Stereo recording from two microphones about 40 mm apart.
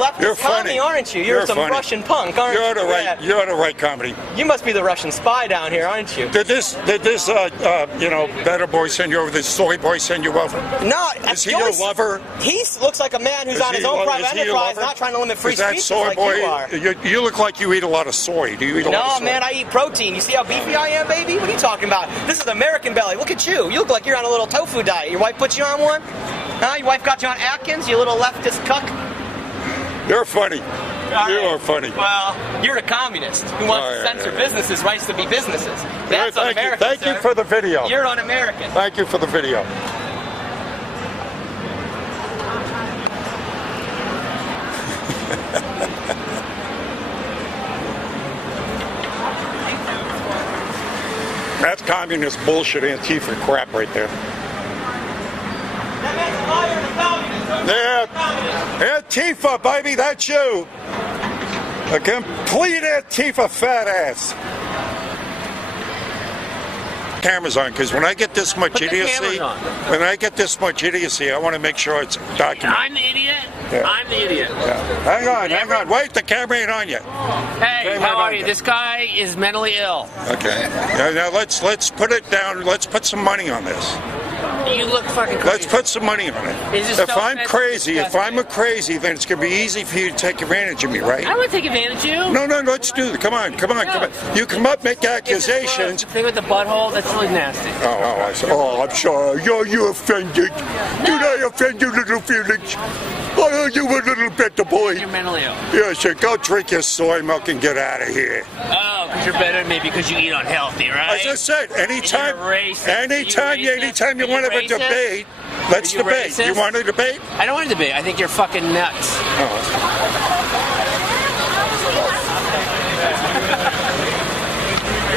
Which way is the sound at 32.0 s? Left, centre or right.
Right.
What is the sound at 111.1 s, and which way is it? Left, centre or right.
A man's voice, centre.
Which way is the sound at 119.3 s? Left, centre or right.
Right.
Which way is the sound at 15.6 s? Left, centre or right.
Centre.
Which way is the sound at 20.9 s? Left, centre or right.
Right.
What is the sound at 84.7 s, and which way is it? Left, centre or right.
Speech, left.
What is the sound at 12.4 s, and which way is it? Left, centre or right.
Speech, left.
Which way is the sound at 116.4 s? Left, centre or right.
Centre.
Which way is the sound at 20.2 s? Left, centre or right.
Right.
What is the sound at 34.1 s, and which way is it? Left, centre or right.
Speech, right.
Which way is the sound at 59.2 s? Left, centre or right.
Centre.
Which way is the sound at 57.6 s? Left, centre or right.
Centre.